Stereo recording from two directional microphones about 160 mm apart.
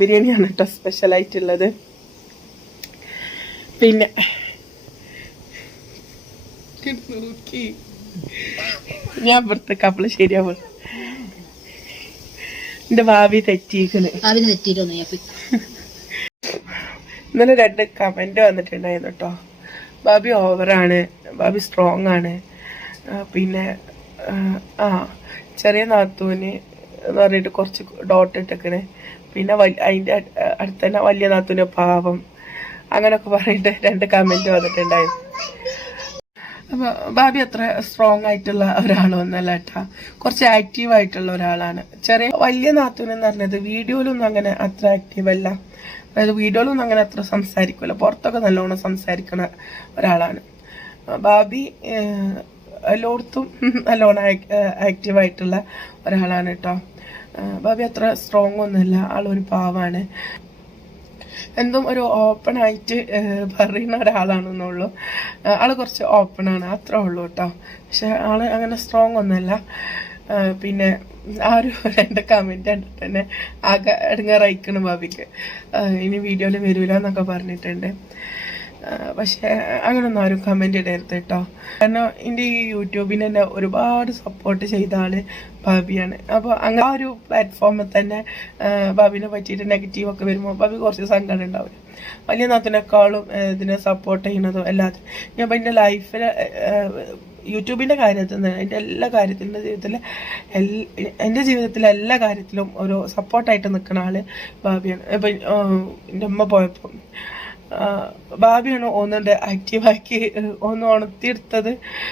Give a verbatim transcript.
ബിരിയാണിയാണ് കേട്ടോ സ്പെഷ്യലായിട്ടുള്ളത്. പിന്നെ നോക്കി ഞാൻ പുറത്തെ കപ്പള് ശരിയാവും. എന്റെ ഭാവി തെറ്റിയിരിക്കണ്. ഇന്നലെ രണ്ട് കമന്റ് വന്നിട്ടുണ്ടായിരുന്നു കേട്ടോ. ബാബി ഓവറാണ്, ബാബി സ്ട്രോങ് ആണ്, പിന്നെ ആ ചെറിയ നാത്തൂന് എന്ന് പറഞ്ഞിട്ട് കുറച്ച് ഡോട്ട് ഇട്ടേക്കണേ, പിന്നെ അതിൻ്റെ അടുത്ത് തന്നെ വലിയ നാത്തൂന് പാവം, അങ്ങനെയൊക്കെ പറഞ്ഞിട്ട് രണ്ട് കമന്റ് വന്നിട്ടുണ്ടായിരുന്നു. അപ്പൊ ബാബി അത്ര സ്ട്രോങ് ആയിട്ടുള്ള ഒരാളൊന്നല്ല കേട്ടാ, കുറച്ച് ആക്റ്റീവ് ആയിട്ടുള്ള ഒരാളാണ്. ചെറിയ വലിയ നാത്തൂനെന്ന് പറഞ്ഞത് വീഡിയോയിലൊന്നും അങ്ങനെ അത്ര ആക്റ്റീവ് അല്ല, അതായത് വീഡിയോയിലൊന്നും അങ്ങനെ അത്ര സംസാരിക്കില്ല, പുറത്തൊക്കെ നല്ലോണം സംസാരിക്കുന്ന ഒരാളാണ്. ബാബി എല്ലായിടത്തും നല്ലോണം ആക്റ്റീവായിട്ടുള്ള ഒരാളാണ് കേട്ടോ. ബാബി അത്ര സ്ട്രോങ് ഒന്നുമല്ല, ആളൊരു പാവാണ്, എന്തും ഒരു ഓപ്പൺ ആയിട്ട് പറയുന്ന ഒരാളാണെന്നുള്ളൂ. ആള് കുറച്ച് ഓപ്പണാണ്, അത്രേ ഉള്ളൂ കേട്ടോ. പക്ഷെ ആള് അങ്ങനെ സ്ട്രോങ് ഒന്നുമല്ല. പിന്നെ ആ ഒരു രണ്ട് കമന്റ് കണ്ടിട്ട് തന്നെ ആകെ ഇടങ്ങാറായിക്കണം ബാബിക്ക്, ഇനി വീഡിയോയിൽ വരൂല എന്നൊക്കെ പറഞ്ഞിട്ടുണ്ട്. പക്ഷെ അങ്ങനൊന്നും ആരും കമന്റ് ഇടരുത് കേട്ടോ, കാരണം എൻ്റെ ഈ യൂട്യൂബിന് തന്നെ ഒരുപാട് സപ്പോർട്ട് ചെയ്ത ആള് ബാബിയാണ്. അപ്പോൾ അങ്ങനെ ആ ഒരു പ്ലാറ്റ്ഫോമിൽ തന്നെ ബാബിനെ പറ്റിയിട്ട് നെഗറ്റീവൊക്കെ വരുമ്പോൾ ബാബി കുറച്ച് സങ്കടം ഉണ്ടാവില്ല. വലിയ നാത്തിനേക്കാളും ഇതിനെ സപ്പോർട്ട് ചെയ്യുന്നതും എല്ലാത്തിനും ഞാൻ ഇപ്പം എൻ്റെ ലൈഫിൽ യൂട്യൂബിൻ്റെ കാര്യത്തിൽ നിന്ന് എൻ്റെ എല്ലാ കാര്യത്തിലും എൻ്റെ ജീവിതത്തിൽ എൻ്റെ ജീവിതത്തിലെ എല്ലാ കാര്യത്തിലും ഒരു സപ്പോർട്ടായിട്ട് നിൽക്കുന്ന ആള് ബാബിയാണ്. ഇപ്പം എൻ്റെ അമ്മ പോയപ്പം ബാബിയാണ് ഒന്നുണ്ട് ആക്റ്റീവാക്കി ഒന്ന് ഉണർത്തിയെടുത്തത്.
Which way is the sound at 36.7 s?
15° left (ahead or behind).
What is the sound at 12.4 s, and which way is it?
Speech, centre (ahead or behind).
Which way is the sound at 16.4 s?
15° left (ahead or behind).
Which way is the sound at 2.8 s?
25° left (ahead or behind).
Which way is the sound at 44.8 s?
15° left (ahead or behind).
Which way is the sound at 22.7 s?
15° left (ahead or behind).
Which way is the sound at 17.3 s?
15° left (ahead or behind).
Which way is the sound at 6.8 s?
85° left.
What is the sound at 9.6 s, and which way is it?
Speech, 5° left (ahead or behind).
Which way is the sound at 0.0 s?
20° left (ahead or behind).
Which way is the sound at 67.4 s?
10° left (ahead or behind).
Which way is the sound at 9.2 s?
30° left (ahead or behind).